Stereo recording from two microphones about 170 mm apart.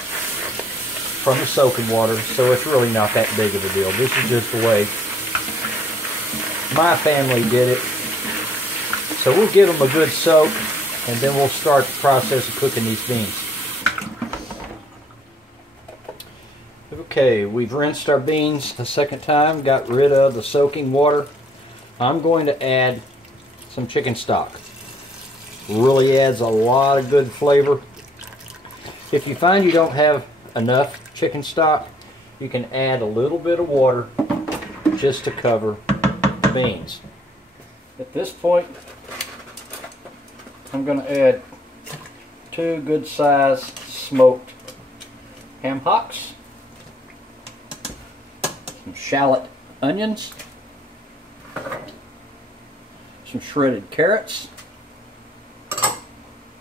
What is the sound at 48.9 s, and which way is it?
Speech, 20° right (ahead or behind).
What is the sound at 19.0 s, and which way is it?
Speech, 35° left (ahead or behind).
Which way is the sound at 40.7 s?
5° right (ahead or behind).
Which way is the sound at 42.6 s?
10° right (ahead or behind).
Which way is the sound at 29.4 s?
30° left (ahead or behind).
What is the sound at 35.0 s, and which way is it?
Speech, 25° left (ahead or behind).